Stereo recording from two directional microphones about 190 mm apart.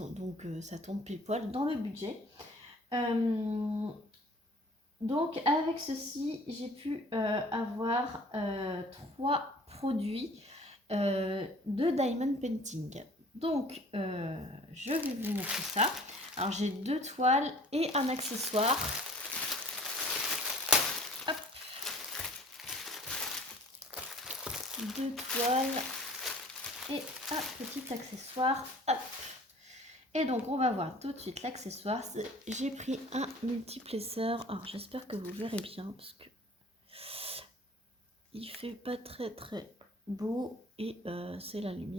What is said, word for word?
Donc euh, ça tombe pile poil dans le budget. Euh, donc avec ceci, j'ai pu euh, avoir euh, trois produits euh, de diamond painting. Donc euh, je vais vous montrer ça. Alors j'ai deux toiles et un accessoire. Hop. Deux toiles et un petit accessoire. Hop. Et donc on va voir tout de suite l'accessoire. J'ai pris un multiplesseur. Alors j'espère que vous verrez bien parce que il fait pas très très beau et euh, c'est la lumière.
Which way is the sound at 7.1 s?
25° right (ahead or behind).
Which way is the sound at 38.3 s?
30° right (ahead or behind).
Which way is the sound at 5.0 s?
25° right (ahead or behind).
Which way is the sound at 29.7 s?
35° right (ahead or behind).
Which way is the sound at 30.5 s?
35° right (ahead or behind).